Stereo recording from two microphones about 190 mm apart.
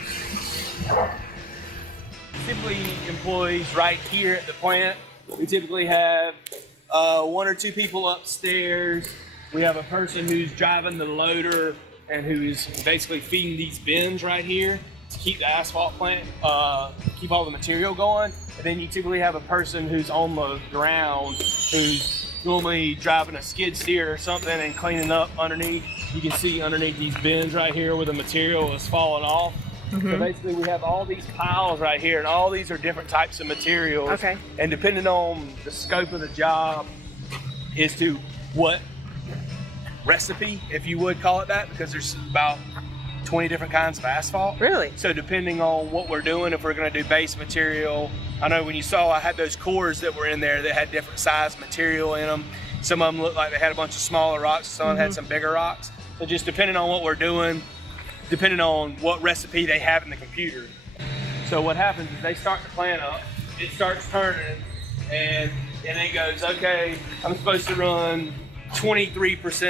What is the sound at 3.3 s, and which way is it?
Speech, 5° right (ahead or behind).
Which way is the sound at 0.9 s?
50° left (ahead or behind).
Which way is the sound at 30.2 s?
15° right (ahead or behind).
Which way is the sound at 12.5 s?
60° right (ahead or behind).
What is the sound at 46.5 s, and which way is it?
Speech, 5° right (ahead or behind).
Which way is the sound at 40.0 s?
15° right (ahead or behind).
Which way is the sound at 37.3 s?
10° right (ahead or behind).